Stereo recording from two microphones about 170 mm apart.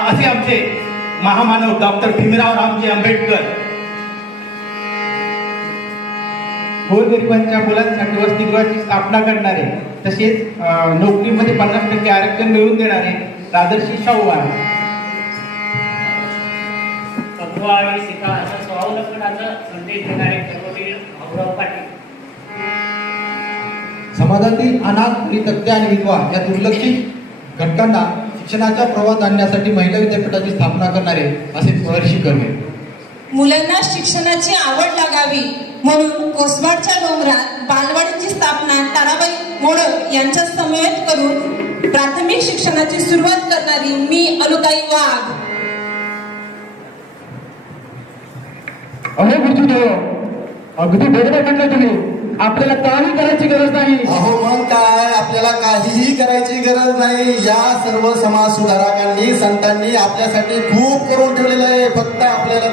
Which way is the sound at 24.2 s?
20° left (ahead or behind).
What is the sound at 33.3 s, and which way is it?
A woman's voice, 45° right (ahead or behind).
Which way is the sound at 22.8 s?
20° left (ahead or behind).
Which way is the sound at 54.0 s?
30° right (ahead or behind).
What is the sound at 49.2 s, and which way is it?
A man's voice, 30° left (ahead or behind).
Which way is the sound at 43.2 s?
30° right (ahead or behind).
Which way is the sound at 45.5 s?
35° right (ahead or behind).